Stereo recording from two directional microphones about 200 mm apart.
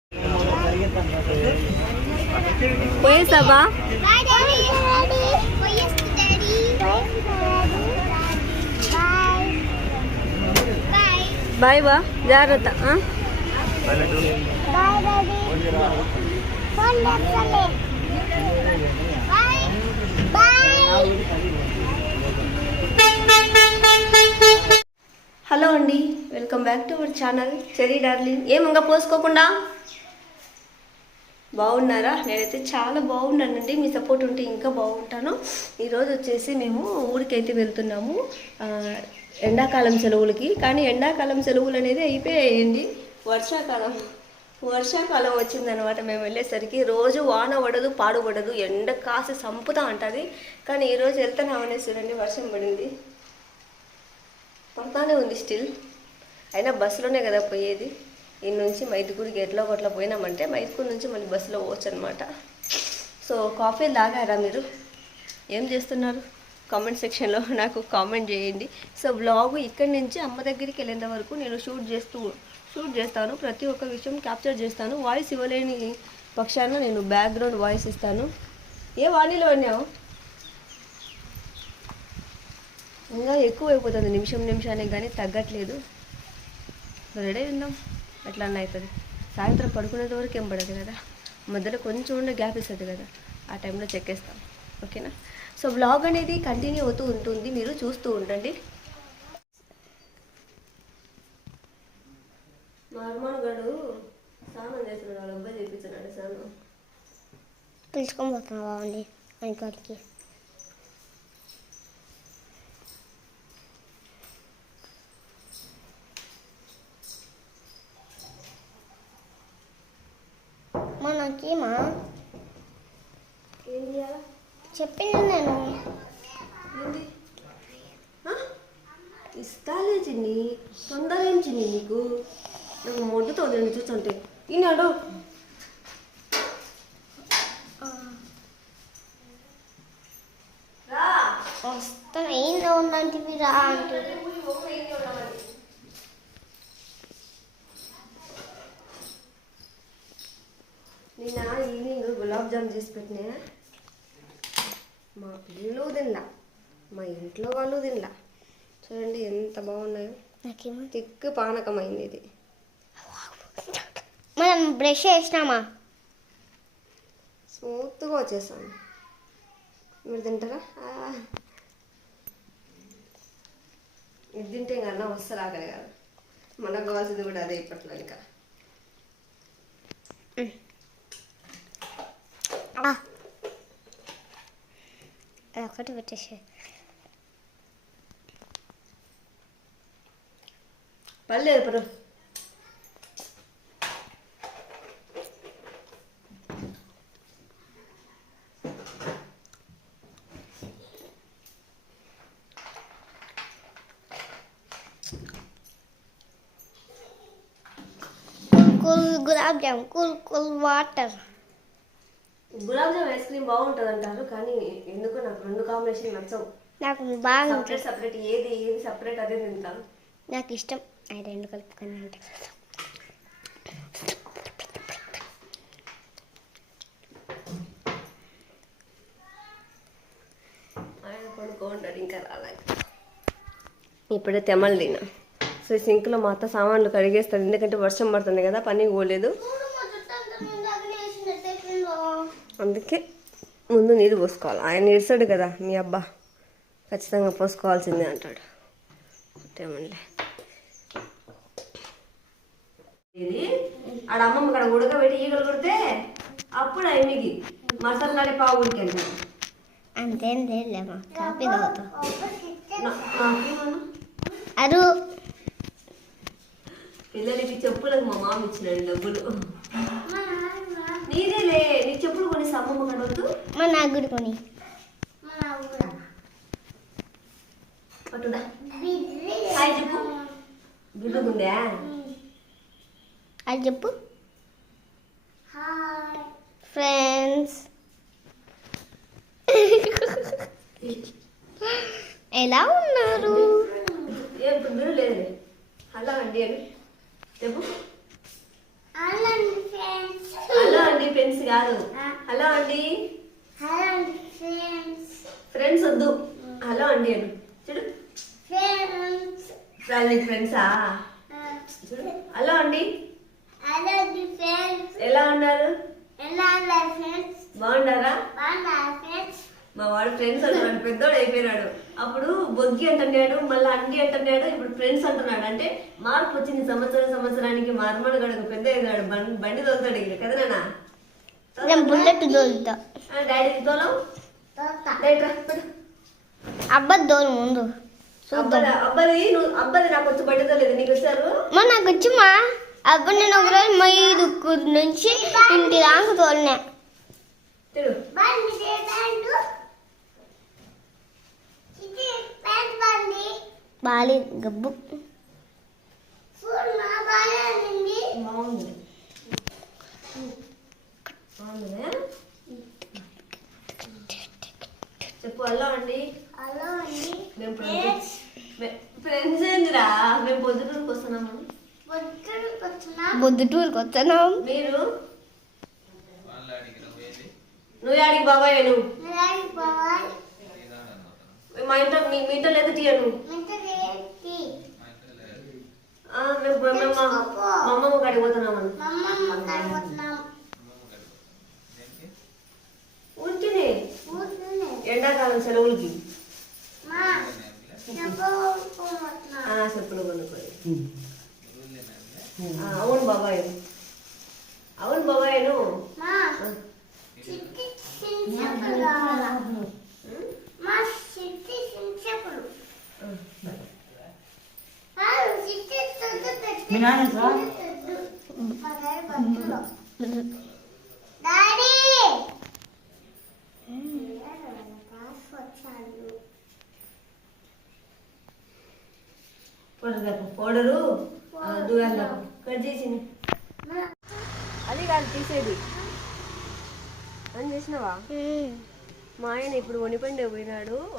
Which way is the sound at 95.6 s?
Centre (ahead or behind).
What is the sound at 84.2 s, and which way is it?
Speech, 5° right (ahead or behind).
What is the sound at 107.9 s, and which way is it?
Speech, centre (ahead or behind).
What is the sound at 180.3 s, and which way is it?
Speech, centre (ahead or behind).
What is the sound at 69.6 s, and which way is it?
Speech, centre (ahead or behind).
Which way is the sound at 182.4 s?
Centre (ahead or behind).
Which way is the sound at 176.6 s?
15° right (ahead or behind).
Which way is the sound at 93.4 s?
Centre (ahead or behind).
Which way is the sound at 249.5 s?
10° right (ahead or behind).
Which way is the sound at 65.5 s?
Centre (ahead or behind).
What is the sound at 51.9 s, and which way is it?
A woman's voice, 20° left (ahead or behind).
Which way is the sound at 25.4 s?
5° left (ahead or behind).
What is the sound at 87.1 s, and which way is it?
Speech, 5° right (ahead or behind).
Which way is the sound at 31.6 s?
Centre (ahead or behind).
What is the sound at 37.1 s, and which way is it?
A woman's voice, centre (ahead or behind).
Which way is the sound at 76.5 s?
15° left (ahead or behind).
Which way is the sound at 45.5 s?
5° right (ahead or behind).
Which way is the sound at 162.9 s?
Centre (ahead or behind).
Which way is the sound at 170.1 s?
15° right (ahead or behind).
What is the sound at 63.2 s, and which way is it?
A woman's voice, 5° right (ahead or behind).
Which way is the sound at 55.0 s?
5° left (ahead or behind).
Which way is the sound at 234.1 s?
Centre (ahead or behind).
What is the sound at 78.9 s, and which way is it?
A woman's voice, 25° left (ahead or behind).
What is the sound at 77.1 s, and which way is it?
Speech, 5° left (ahead or behind).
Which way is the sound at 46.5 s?
5° right (ahead or behind).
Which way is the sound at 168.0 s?
15° right (ahead or behind).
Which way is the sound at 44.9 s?
20° left (ahead or behind).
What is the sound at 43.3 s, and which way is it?
A woman's voice, 20° left (ahead or behind).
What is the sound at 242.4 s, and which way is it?
Speech, 5° right (ahead or behind).